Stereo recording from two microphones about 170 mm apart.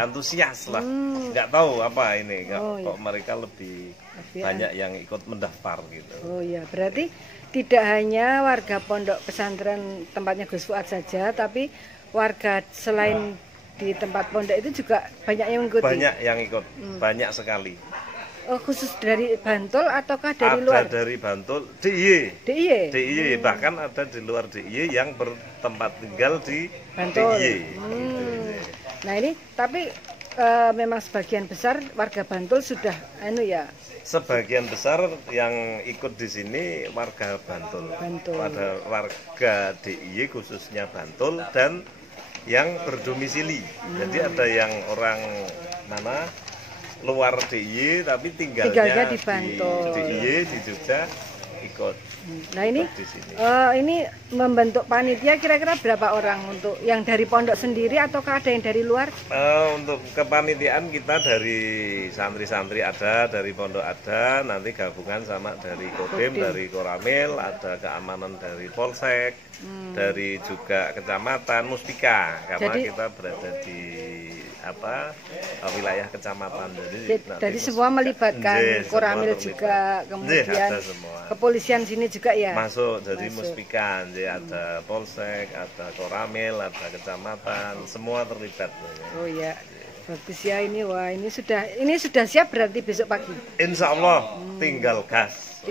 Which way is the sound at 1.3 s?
25° left (ahead or behind).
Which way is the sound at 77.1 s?
5° right (ahead or behind).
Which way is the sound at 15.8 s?
20° left (ahead or behind).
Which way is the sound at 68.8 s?
10° left (ahead or behind).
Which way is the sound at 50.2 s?
20° left (ahead or behind).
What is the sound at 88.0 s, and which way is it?
Speech, 15° left (ahead or behind).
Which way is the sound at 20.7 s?
15° left (ahead or behind).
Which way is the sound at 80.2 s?
20° left (ahead or behind).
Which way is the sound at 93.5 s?
15° left (ahead or behind).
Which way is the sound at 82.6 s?
15° left (ahead or behind).